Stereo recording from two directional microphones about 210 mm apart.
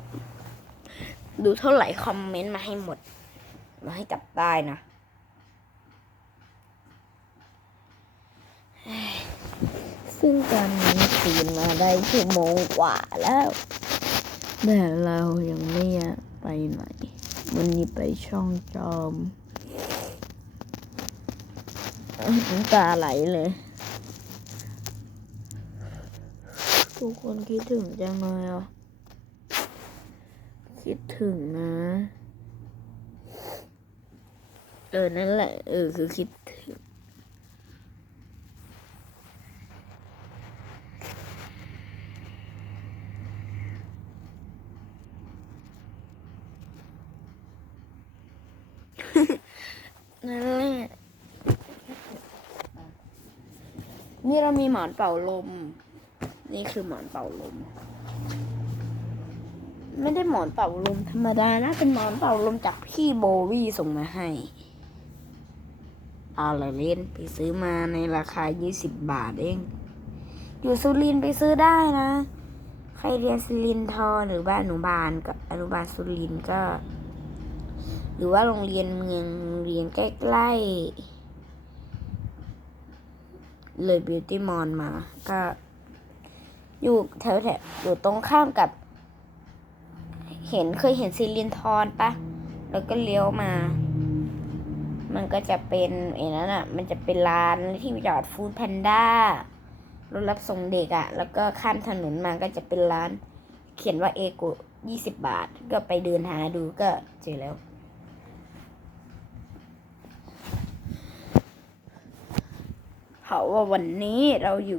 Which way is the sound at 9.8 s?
35° left (ahead or behind).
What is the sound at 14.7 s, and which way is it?
Speech, 5° right (ahead or behind).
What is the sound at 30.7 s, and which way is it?
Speech, 10° right (ahead or behind).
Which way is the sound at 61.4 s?
35° left (ahead or behind).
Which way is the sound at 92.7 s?
5° right (ahead or behind).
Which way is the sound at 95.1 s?
5° right (ahead or behind).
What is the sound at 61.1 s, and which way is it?
Speech, 15° left (ahead or behind).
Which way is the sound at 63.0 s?
15° right (ahead or behind).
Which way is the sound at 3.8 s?
15° right (ahead or behind).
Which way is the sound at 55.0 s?
15° right (ahead or behind).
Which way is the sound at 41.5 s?
Centre (ahead or behind).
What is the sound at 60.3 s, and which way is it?
A woman's voice, centre (ahead or behind).